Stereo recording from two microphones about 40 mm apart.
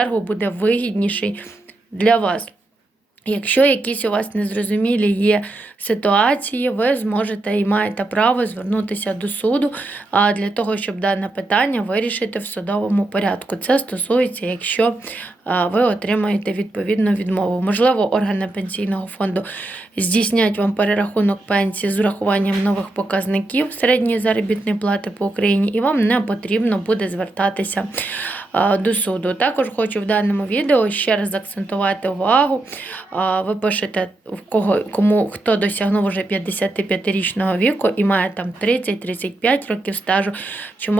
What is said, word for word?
буде вигідніший для вас. Якщо якісь у вас незрозумілі є ситуації, ви зможете і маєте право звернутися до суду для того, щоб дане питання вирішити в судовому порядку. Це стосується, якщо ви отримаєте відповідну відмову. Можливо, органи пенсійного фонду здійснять вам перерахунок пенсії з урахуванням нових показників середньої заробітної плати по Україні, і вам не потрібно буде звертатися до суду. Також хочу в даному відео ще раз акцентувати увагу. Ви пишете, кого, кому, хто досягнув вже п'ятдесятип'ятирічного віку і має там тридцять-тридцять п'ять років стажу, чому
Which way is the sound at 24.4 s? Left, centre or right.
Left.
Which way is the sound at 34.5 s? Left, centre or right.
Left.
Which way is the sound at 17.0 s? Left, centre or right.
Left.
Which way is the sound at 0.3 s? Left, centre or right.
Left.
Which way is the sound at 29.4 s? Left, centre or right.
Left.